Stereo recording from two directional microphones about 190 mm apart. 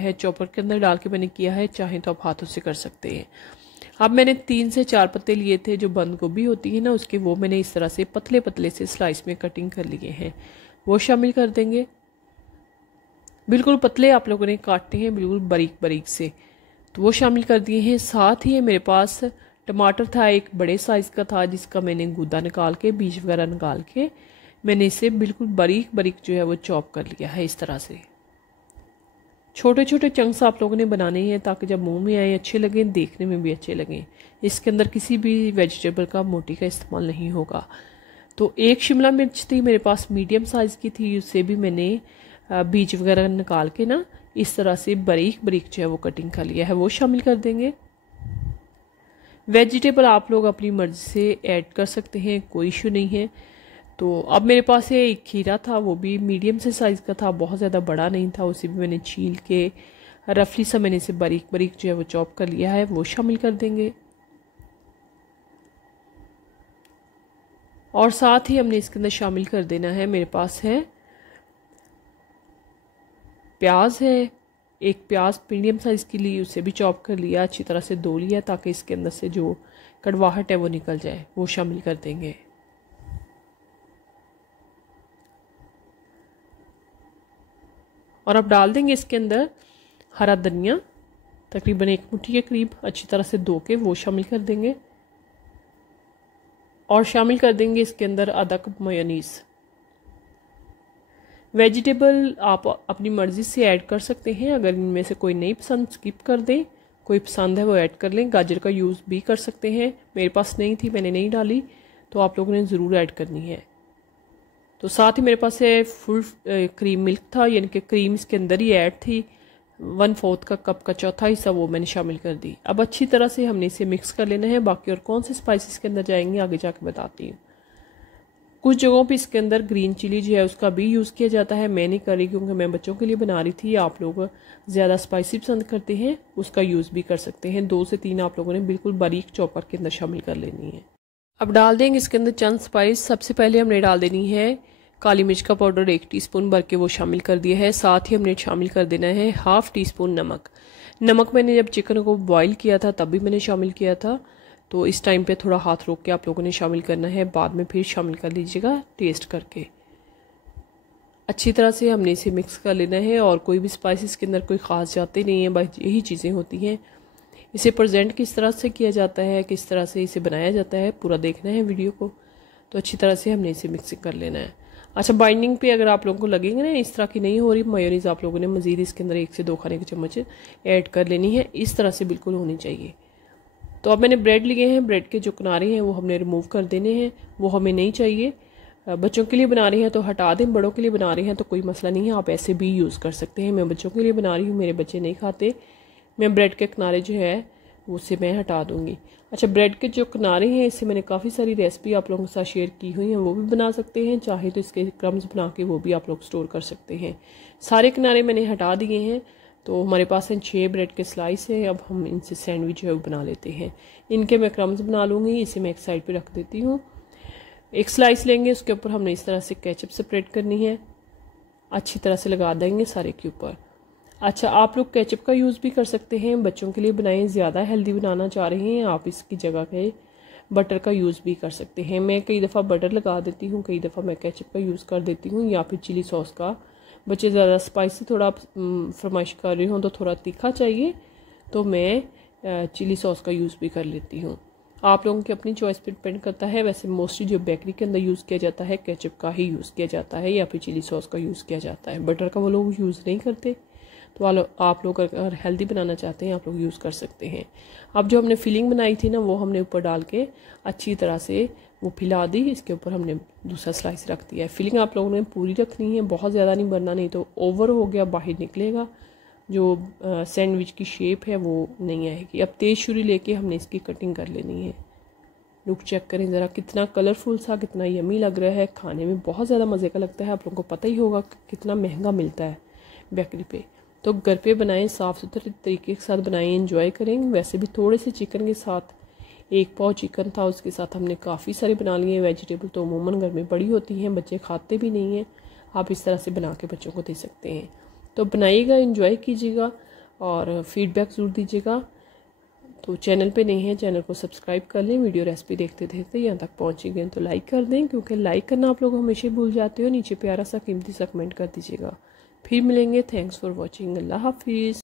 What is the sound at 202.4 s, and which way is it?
A woman's voice, 35° left (ahead or behind).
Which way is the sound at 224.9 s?
35° left (ahead or behind).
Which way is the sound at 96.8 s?
35° left (ahead or behind).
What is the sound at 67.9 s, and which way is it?
Speech, 40° left (ahead or behind).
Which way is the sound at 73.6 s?
50° left (ahead or behind).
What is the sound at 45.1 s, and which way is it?
Speech, 45° left (ahead or behind).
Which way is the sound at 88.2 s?
45° left (ahead or behind).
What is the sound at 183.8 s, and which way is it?
A woman's voice, 40° left (ahead or behind).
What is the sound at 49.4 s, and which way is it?
Speech, 40° left (ahead or behind).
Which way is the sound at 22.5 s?
45° left (ahead or behind).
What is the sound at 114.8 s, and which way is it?
A woman's voice, 40° left (ahead or behind).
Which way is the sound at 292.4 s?
30° left (ahead or behind).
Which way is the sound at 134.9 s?
40° left (ahead or behind).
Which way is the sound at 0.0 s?
45° left (ahead or behind).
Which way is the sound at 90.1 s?
45° left (ahead or behind).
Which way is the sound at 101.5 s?
40° left (ahead or behind).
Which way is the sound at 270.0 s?
35° left (ahead or behind).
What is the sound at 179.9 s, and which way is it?
A woman's voice, 40° left (ahead or behind).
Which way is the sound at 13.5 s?
45° left (ahead or behind).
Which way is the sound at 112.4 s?
40° left (ahead or behind).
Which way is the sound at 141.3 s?
55° left (ahead or behind).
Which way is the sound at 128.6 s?
35° left (ahead or behind).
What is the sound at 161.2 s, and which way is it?
A woman's voice, 45° left (ahead or behind).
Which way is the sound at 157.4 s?
45° left (ahead or behind).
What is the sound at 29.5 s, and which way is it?
A woman's voice, 40° left (ahead or behind).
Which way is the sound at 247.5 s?
35° left (ahead or behind).